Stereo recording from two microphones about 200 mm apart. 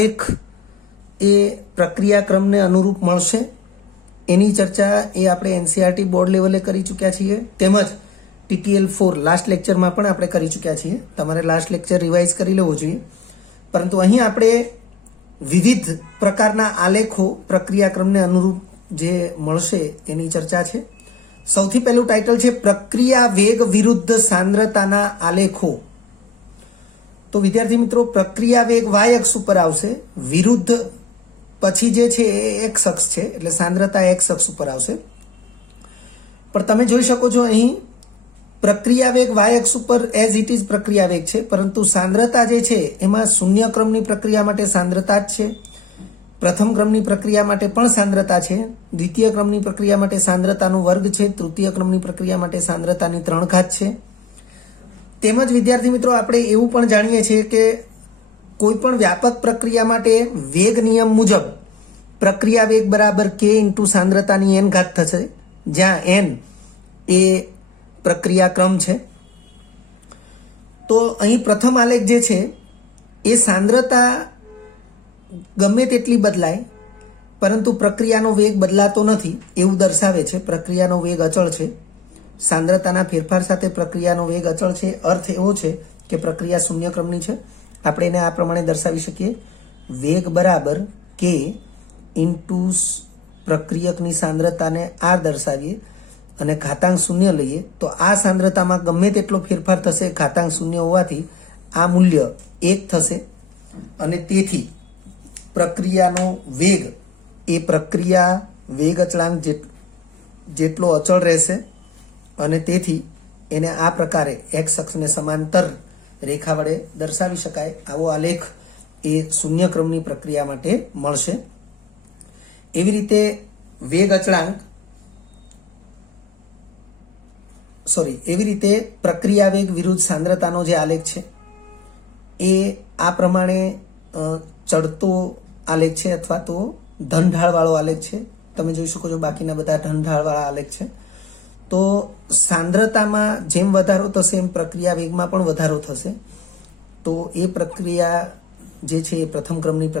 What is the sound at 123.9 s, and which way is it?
Speech, 50° left (ahead or behind).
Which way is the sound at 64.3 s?
45° left (ahead or behind).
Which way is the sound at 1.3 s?
50° left (ahead or behind).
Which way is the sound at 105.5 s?
40° left (ahead or behind).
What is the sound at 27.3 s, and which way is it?
A man's voice, 40° left (ahead or behind).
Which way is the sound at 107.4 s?
35° left (ahead or behind).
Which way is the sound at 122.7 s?
40° left (ahead or behind).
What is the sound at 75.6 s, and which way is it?
Speech, 45° left (ahead or behind).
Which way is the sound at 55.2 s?
45° left (ahead or behind).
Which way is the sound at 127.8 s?
35° left (ahead or behind).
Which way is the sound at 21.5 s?
40° left (ahead or behind).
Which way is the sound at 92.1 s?
35° left (ahead or behind).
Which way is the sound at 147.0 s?
35° left (ahead or behind).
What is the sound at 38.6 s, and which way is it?
A man's voice, 40° left (ahead or behind).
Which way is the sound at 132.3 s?
35° left (ahead or behind).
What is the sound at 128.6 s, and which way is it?
Speech, 35° left (ahead or behind).